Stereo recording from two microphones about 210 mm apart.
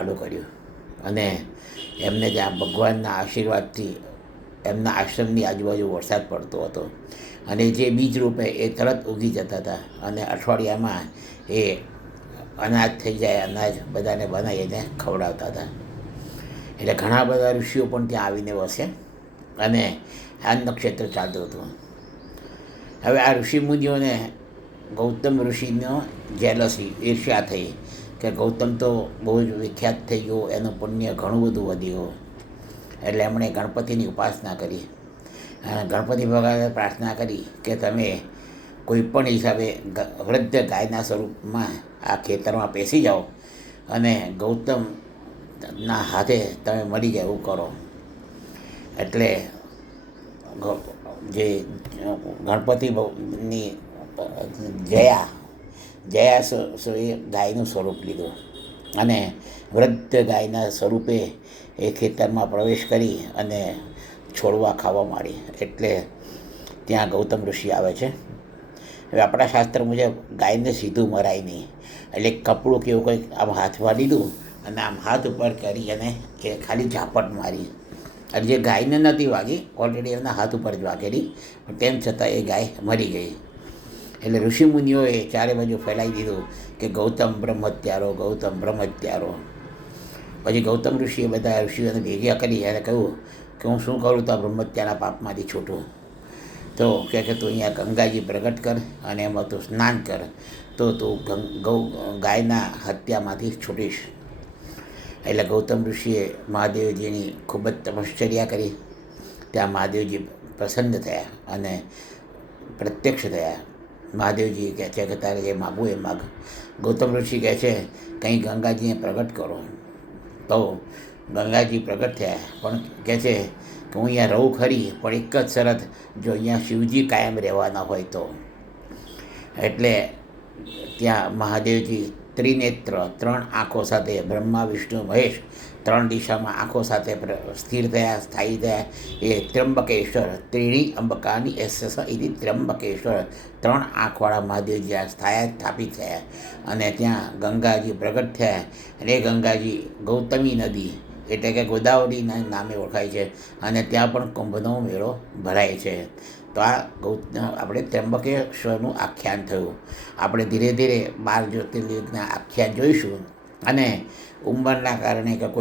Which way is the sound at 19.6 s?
5° left (ahead or behind).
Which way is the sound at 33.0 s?
5° left (ahead or behind).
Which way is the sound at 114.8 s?
5° left (ahead or behind).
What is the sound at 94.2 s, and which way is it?
A man's voice, 20° left (ahead or behind).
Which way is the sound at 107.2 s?
25° left (ahead or behind).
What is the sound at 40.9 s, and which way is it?
Speech, 20° left (ahead or behind).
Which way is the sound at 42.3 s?
5° left (ahead or behind).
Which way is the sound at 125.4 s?
5° left (ahead or behind).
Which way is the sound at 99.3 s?
20° left (ahead or behind).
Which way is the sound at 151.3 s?
5° left (ahead or behind).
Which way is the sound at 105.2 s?
5° left (ahead or behind).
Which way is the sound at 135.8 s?
10° left (ahead or behind).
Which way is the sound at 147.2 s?
20° left (ahead or behind).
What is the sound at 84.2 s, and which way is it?
Speech, 5° left (ahead or behind).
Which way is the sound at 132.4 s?
5° left (ahead or behind).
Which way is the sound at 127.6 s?
20° left (ahead or behind).